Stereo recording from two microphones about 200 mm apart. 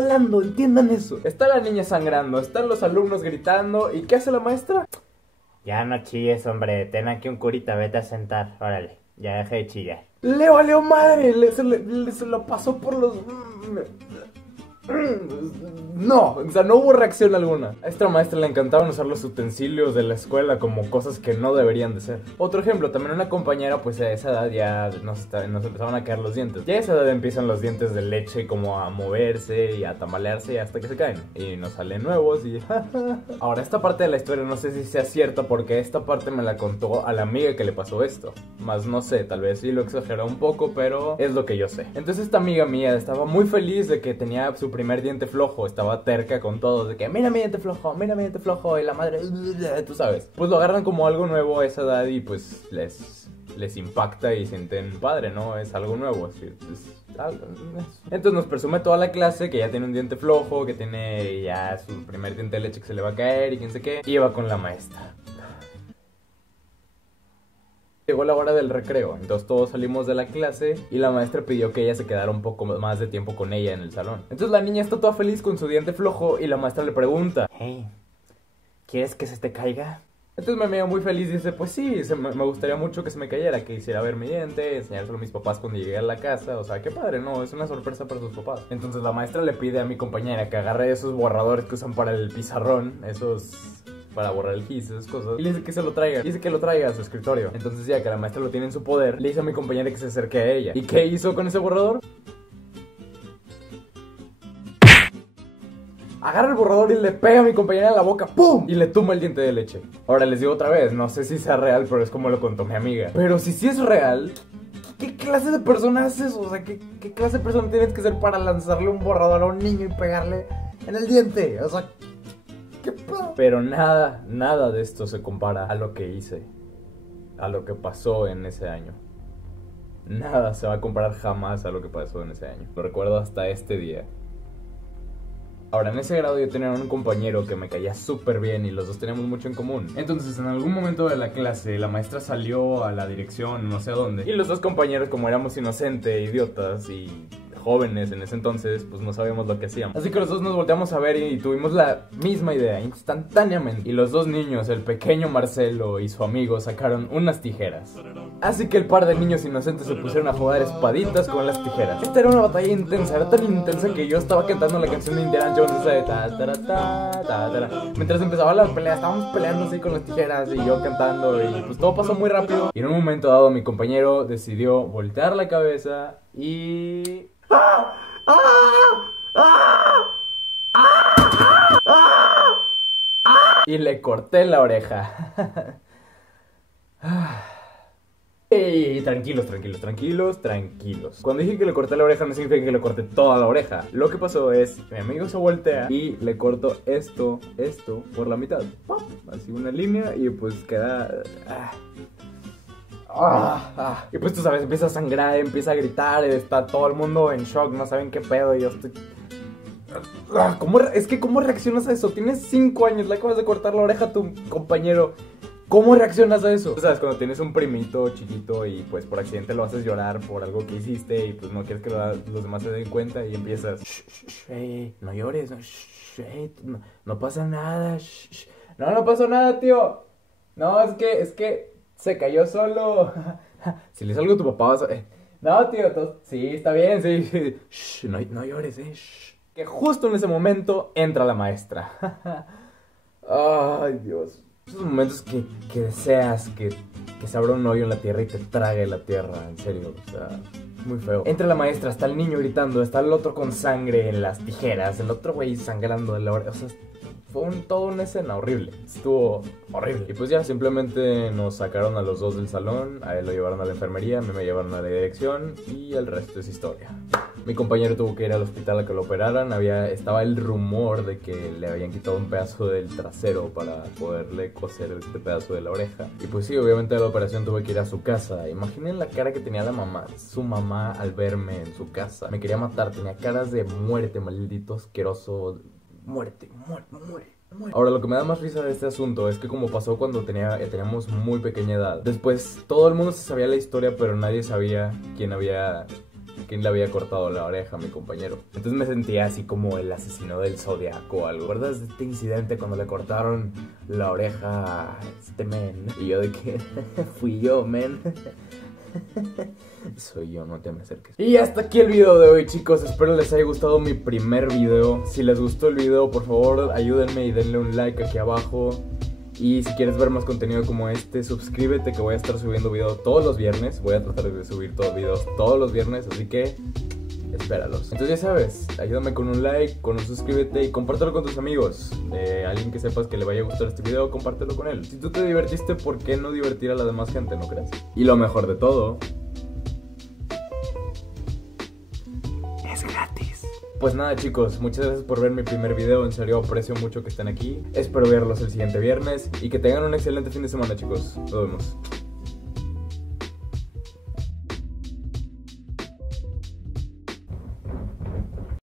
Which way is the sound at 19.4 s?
5° left (ahead or behind).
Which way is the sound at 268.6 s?
30° left (ahead or behind).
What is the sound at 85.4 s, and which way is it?
Speech, centre (ahead or behind).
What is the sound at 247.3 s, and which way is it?
Speech, 20° left (ahead or behind).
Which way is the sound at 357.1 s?
Centre (ahead or behind).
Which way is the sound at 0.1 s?
Centre (ahead or behind).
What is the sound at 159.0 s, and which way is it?
Speech, centre (ahead or behind).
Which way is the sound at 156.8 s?
15° left (ahead or behind).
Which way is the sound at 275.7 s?
Centre (ahead or behind).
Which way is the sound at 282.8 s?
Centre (ahead or behind).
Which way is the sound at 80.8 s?
5° left (ahead or behind).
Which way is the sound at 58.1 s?
30° left (ahead or behind).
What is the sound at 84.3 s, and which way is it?
Speech, 20° left (ahead or behind).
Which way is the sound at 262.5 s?
25° left (ahead or behind).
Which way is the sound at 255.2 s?
25° left (ahead or behind).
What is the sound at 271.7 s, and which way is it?
Speech, centre (ahead or behind).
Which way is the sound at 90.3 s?
10° left (ahead or behind).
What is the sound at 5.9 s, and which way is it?
Speech, 45° left (ahead or behind).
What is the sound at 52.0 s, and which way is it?
Speech, centre (ahead or behind).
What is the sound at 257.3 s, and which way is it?
Speech, 25° left (ahead or behind).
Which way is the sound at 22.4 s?
5° left (ahead or behind).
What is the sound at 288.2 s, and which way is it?
Speech, centre (ahead or behind).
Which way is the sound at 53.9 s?
Centre (ahead or behind).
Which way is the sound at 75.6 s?
Centre (ahead or behind).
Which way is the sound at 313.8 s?
Centre (ahead or behind).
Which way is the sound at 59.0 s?
Centre (ahead or behind).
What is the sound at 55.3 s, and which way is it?
Speech, 15° left (ahead or behind).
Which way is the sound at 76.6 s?
20° left (ahead or behind).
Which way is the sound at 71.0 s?
20° left (ahead or behind).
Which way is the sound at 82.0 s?
20° left (ahead or behind).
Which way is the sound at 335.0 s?
Centre (ahead or behind).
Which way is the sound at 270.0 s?
25° left (ahead or behind).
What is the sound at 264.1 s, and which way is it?
Speech, 20° left (ahead or behind).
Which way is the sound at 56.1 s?
Centre (ahead or behind).